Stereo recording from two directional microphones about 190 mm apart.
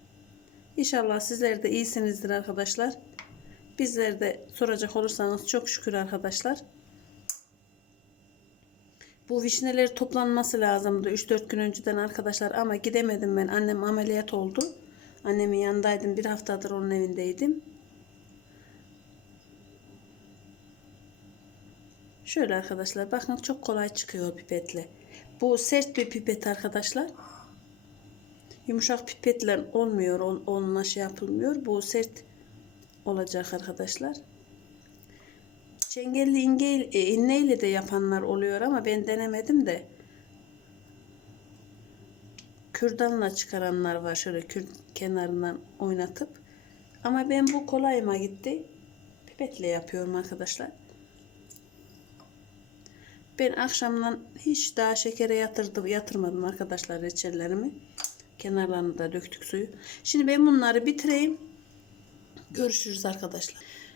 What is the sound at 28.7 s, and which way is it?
Speech, 55° left (ahead or behind).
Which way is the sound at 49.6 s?
55° left (ahead or behind).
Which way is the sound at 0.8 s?
50° left (ahead or behind).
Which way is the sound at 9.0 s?
50° left (ahead or behind).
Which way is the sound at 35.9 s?
55° left (ahead or behind).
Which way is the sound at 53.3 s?
50° left (ahead or behind).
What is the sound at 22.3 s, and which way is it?
Speech, 50° left (ahead or behind).